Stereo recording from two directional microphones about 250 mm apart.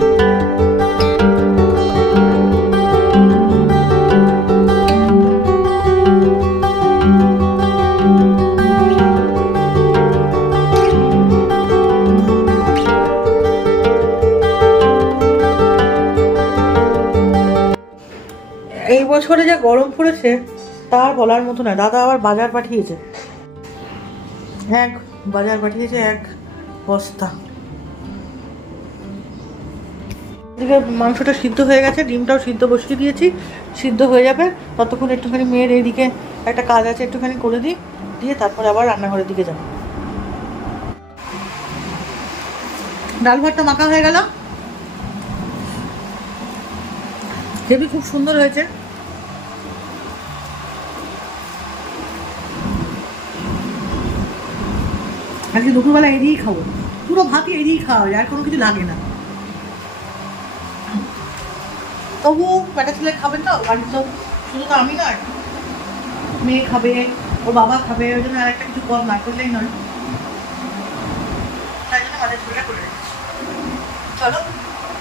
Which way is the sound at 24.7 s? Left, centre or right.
Centre.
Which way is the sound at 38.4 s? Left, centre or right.
Centre.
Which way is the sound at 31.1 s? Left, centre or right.
Centre.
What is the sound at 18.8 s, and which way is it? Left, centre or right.
A woman's voice, centre.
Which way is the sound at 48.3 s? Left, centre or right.
Centre.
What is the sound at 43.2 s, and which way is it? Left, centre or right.
A woman's voice, centre.